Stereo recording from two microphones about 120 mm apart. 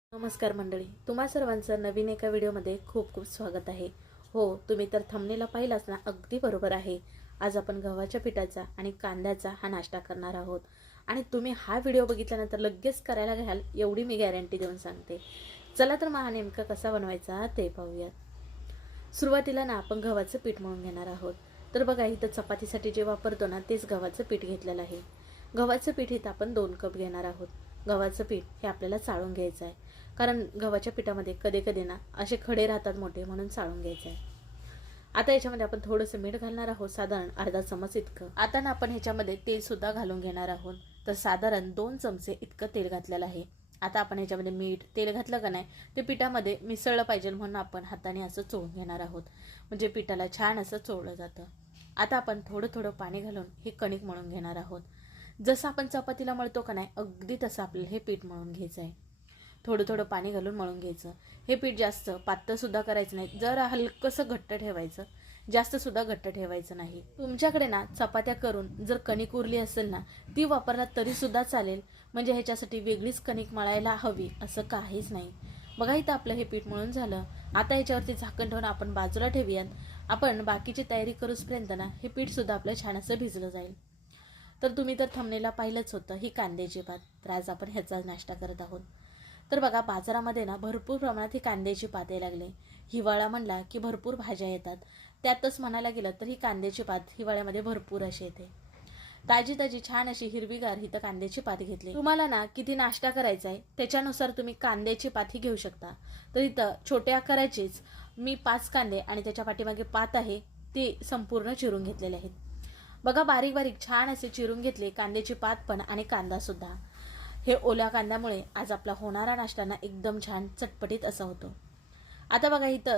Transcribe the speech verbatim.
नमस्कार मंडळी, तुम्हा सर्वांचं नवीन एका व्हिडिओमध्ये खूप खूप स्वागत आहे। हो, तुम्ही तर थंबनेलला पाहिलाच ना, अगदी बरोबर आहे। आज आपण गव्हाच्या पिठाचा आणि कांद्याचा हा नाश्ता करणार आहोत आणि तुम्ही हा व्हिडिओ बघितल्यानंतर लगेच करायला घ्याल एवढी मी गॅरंटी देऊन सांगते। चला तर मग हा नेमका कसा बनवायचा ते पाहूयात। सुरुवातीला ना आपण गव्हाचं पीठ मळून घेणार आहोत। तर बघा, इथं चपातीसाठी जे वापरतो ना तेच गव्हाचं पीठ घेतलेलं आहे। गव्हाचं पीठ इथं आपण दोन कप घेणार आहोत। गव्हाचं पीठ हे आपल्याला चाळून घ्यायचं आहे, कारण गव्हाच्या पिठामध्ये कधी कधी ना असे खडे राहतात मोठे, म्हणून चाळून घ्यायचं आहे। आता याच्यामध्ये आपण थोडंसं मीठ घालणार आहोत, साधारण अर्धा चमच इतकं। आता ना आपण ह्याच्यामध्ये तेल सुद्धा घालून घेणार आहोत। तर साधारण दोन चमचे इतकं तेल घातलेलं आहे। आता आपण ह्याच्यामध्ये मीठ तेल घातलं का नाही ते पिठामध्ये मिसळलं पाहिजे, म्हणून आपण हाताने असं चोळून घेणार आहोत, म्हणजे पिठाला छान असं चोळलं जातं। आता आपण थोडं थोडं पाणी घालून हे कणिक मळून घेणार आहोत। जसं आपण चपातीला मळतो का नाही अगदी तसं आपल्याला हे पीठ मळून घ्यायचं आहे। थोडं थोडं पाणी घालून मळून घ्यायचं। हे पीठ जास्त पातळ सुद्धा करायचं नाही, जरा हलकंसं घट्ट ठेवायचं, जास्त सुद्धा घट्ट ठेवायचं नाही। तुमच्याकडे ना चपात्या करून जर कणिक उरली असेल ना ती वापरला तरी सुद्धा चालेल, म्हणजे ह्याच्यासाठी वेगळीच कणिक मळायला हवी असं काहीच नाही। बघा, इथं आपलं हे पीठ मळून झालं। आता ह्याच्यावरती झाकण ठेवून आपण बाजूला ठेवूयात। आपण बाकीची तयारी करूसपर्यंत ना हे पीठ सुद्धा आपलं छान असं भिजलं जाईल। तर तुम्ही तर थंबनेलला पाहिलंच होतं ही कांद्याची पात, तर आज आपण ह्याचा नाश्ता करत आहोत। तर बघा, बाजारामध्ये ना भरपूर प्रमाणात ही कांद्याची पात यायला लागली। हिवाळा म्हणला की भरपूर भाज्या येतात, त्यातच म्हणायला गेलं तर ही कांद्याची पात हिवाळ्यामध्ये भरपूर अशी येते। ताजी ताजी छान अशी हिरवीगार ही तर कांद्याची पात घेतली। तुम्हाला ना किती नाश्ता करायचा आहे त्याच्यानुसार तुम्ही कांद्याची पात ही घेऊ शकता। तर इथं छोट्या आकाराचीच मी पाच कांदे आणि त्याच्या पाठीमागे पात आहे ते संपूर्ण चिरून घेतलेले आहेत। बघा, बारीक बारीक छान असे चिरून घेतले कांद्याची पात पण आणि कांदा सुद्धा। हे ओल्या कांद्यामुळे आज आपला होणारा नाश्ता ना एकदम छान चटपटीत असा होतो। आता बघा, इथं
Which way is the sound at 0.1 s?
35° right (ahead or behind).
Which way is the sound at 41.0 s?
30° right (ahead or behind).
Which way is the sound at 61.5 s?
30° right (ahead or behind).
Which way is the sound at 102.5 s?
35° right (ahead or behind).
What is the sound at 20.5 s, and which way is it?
A woman's voice, 35° right (ahead or behind).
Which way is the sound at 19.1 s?
30° right (ahead or behind).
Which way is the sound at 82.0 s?
35° right (ahead or behind).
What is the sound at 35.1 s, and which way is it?
A woman's voice, 35° right (ahead or behind).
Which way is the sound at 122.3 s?
40° right (ahead or behind).